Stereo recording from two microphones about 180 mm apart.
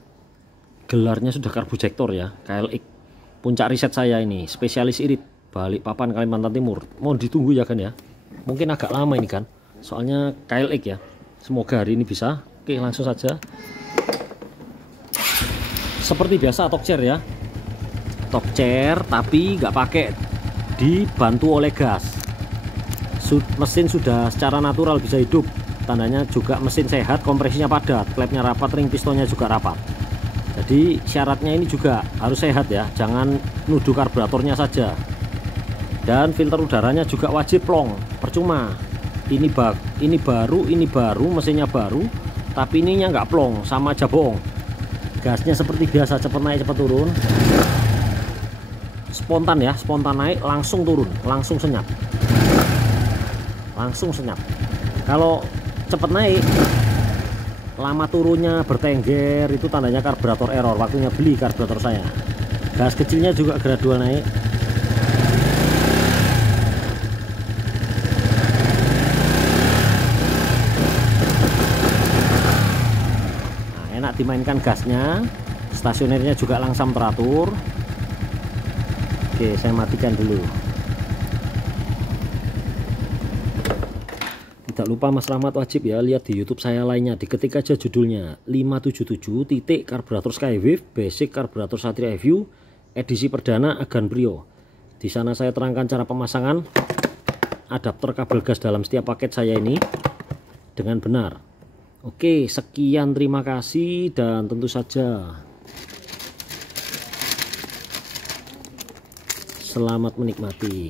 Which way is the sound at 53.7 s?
15° right (ahead or behind).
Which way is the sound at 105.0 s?
15° left (ahead or behind).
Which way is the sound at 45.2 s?
15° right (ahead or behind).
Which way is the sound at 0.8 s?
5° right (ahead or behind).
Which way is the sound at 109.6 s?
10° right (ahead or behind).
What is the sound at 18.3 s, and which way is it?
Speech, 5° right (ahead or behind).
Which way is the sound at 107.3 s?
65° left (ahead or behind).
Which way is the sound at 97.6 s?
5° right (ahead or behind).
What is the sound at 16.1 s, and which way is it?
Speech, 30° left (ahead or behind).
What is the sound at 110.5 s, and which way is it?
Speech, 5° left (ahead or behind).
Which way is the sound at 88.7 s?
10° right (ahead or behind).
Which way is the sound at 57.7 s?
10° right (ahead or behind).